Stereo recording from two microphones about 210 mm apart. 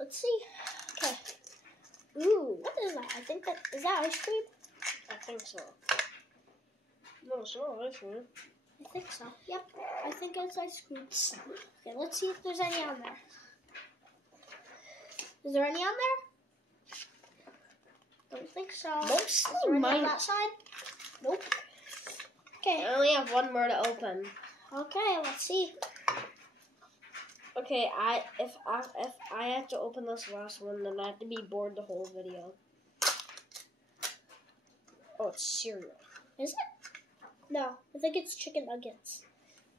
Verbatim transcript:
Let's see. Okay. Ooh, what is that? I think that, is that ice cream? I think so. No, it's not ice cream. I think so. Yep, I think it's ice cream. Okay, let's see if there's any on there. Is there any on there? Don't think so. Mostly mine. On that side? Nope. Okay. I only have one more to open. Okay, let's see. Okay, I if I if I have to open this last one, then I have to be bored the whole video. Oh, it's cereal. Is it? No, I think it's chicken nuggets.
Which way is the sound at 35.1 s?
Centre (ahead or behind).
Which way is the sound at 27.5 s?
Centre (ahead or behind).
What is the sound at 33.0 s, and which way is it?
Crushing, centre (ahead or behind).